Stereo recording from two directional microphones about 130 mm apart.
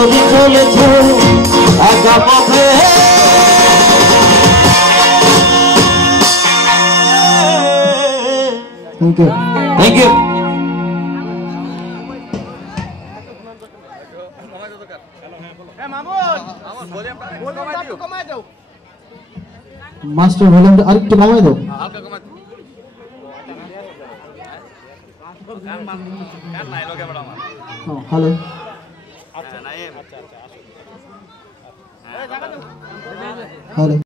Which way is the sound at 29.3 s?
35° left (ahead or behind).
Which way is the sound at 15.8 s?
25° right (ahead or behind).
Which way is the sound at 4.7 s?
20° right (ahead or behind).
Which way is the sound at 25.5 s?
40° left (ahead or behind).